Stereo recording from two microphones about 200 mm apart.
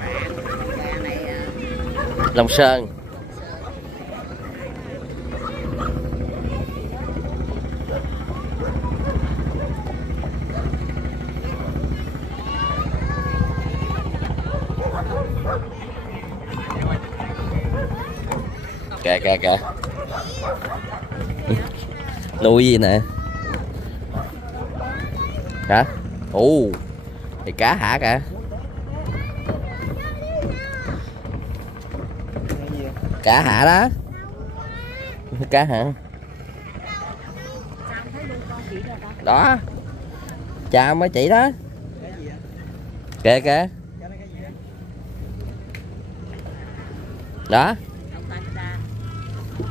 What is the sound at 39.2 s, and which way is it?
Speech, 30° left (ahead or behind).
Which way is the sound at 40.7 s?
30° left (ahead or behind).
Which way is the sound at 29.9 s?
60° left (ahead or behind).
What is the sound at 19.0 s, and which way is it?
Speech, 10° left (ahead or behind).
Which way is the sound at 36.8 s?
45° right (ahead or behind).